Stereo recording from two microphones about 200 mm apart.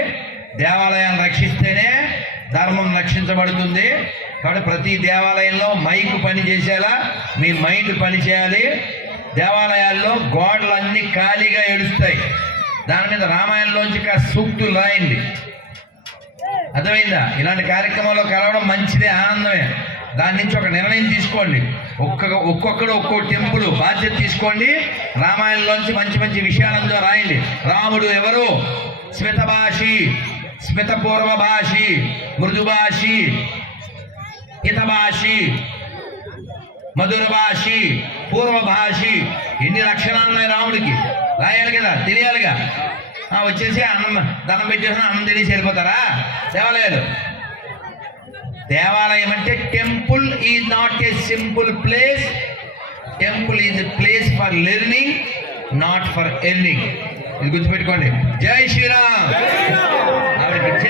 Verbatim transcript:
దేవాలయాన్ని రక్షిస్తేనే ధర్మం రక్షించబడుతుంది. కాబట్టి ప్రతి దేవాలయంలో మైక్ పని చేసేలా మీ మైండ్ పని చేయాలి. దేవాలయాల్లో గోడలు అన్నీ ఖాళీగా ఏడుస్తాయి, దాని మీద రామాయణంలోంచి కాస్త సూక్తులు రాయండి. అర్థమైందా? ఇలాంటి కార్యక్రమాల్లో కలవడం మంచిదే, ఆనందమే. దాని నుంచి ఒక నిర్ణయం తీసుకోండి. ఒక్కొక్క ఒక్కొక్కడు ఒక్కొక్క టెంపుల్ బాధ్యత తీసుకోండి. రామాయణంలోంచి మంచి మంచి విషయాలందులో రాయండి. రాముడు ఎవరు? స్మితభాషి, స్మితపూర్వ భాషి, మృదుభాషి, హితభాషి, మధుర భాషి, పూర్వభాషి. ఎన్ని లక్షణాలు ఉన్నాయి రాముడికి? రాయాలి కదా, తెలియాలిగా. వచ్చేసి అన్నం దండం పెట్టేసిన అన్నం తెలిసి వెళ్ళిపోతారా దేవాలయాలు? దేవాలయం అంటే temple is not a simple place. Temple is a place for learning, not for earning. ఇది గుర్తుపెట్టుకోండి. జై శ్రీరామ్.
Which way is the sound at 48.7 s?
40° left (ahead or behind).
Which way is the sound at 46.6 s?
45° left (ahead or behind).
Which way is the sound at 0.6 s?
40° left (ahead or behind).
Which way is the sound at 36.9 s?
40° left (ahead or behind).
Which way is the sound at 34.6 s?
40° left (ahead or behind).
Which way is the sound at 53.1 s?
40° left (ahead or behind).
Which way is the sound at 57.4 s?
45° left (ahead or behind).